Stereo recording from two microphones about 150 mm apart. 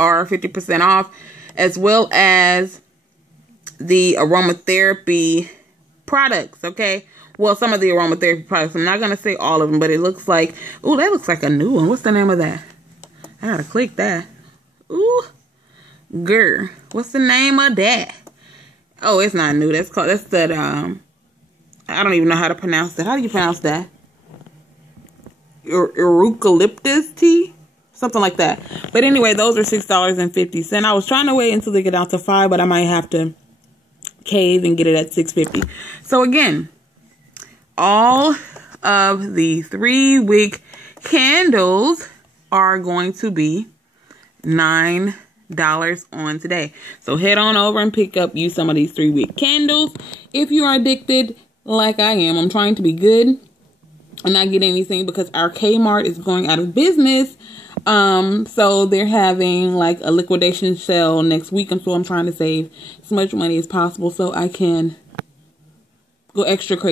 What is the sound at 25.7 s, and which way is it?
Speech, 15° left (ahead or behind).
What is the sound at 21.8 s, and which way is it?
A man's voice, 5° right (ahead or behind).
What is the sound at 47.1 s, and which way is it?
Speech, 10° left (ahead or behind).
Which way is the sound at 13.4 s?
25° right (ahead or behind).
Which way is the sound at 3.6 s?
15° right (ahead or behind).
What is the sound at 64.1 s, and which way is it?
Speech, 30° left (ahead or behind).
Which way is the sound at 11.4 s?
30° right (ahead or behind).